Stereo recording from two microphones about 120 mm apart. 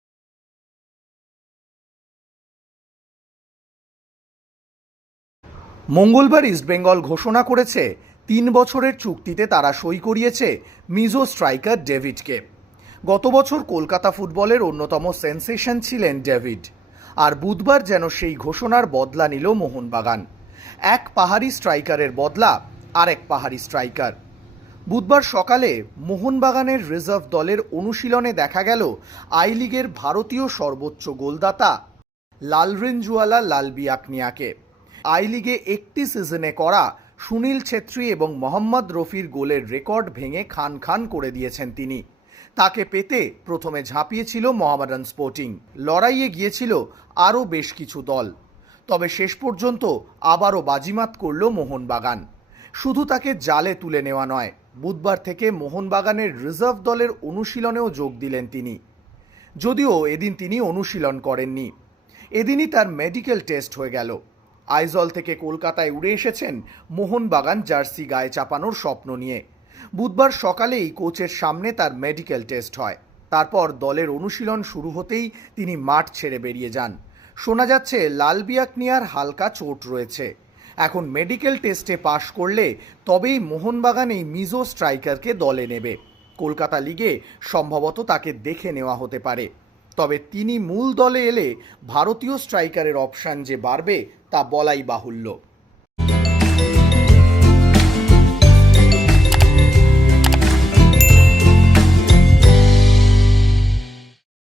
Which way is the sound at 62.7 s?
30° right (ahead or behind).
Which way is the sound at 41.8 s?
25° right (ahead or behind).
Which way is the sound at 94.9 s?
25° right (ahead or behind).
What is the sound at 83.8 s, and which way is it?
Speech, 30° right (ahead or behind).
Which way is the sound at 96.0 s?
Centre (ahead or behind).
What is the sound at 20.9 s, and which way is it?
Speech, 30° right (ahead or behind).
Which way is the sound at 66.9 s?
20° right (ahead or behind).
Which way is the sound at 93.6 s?
60° right (ahead or behind).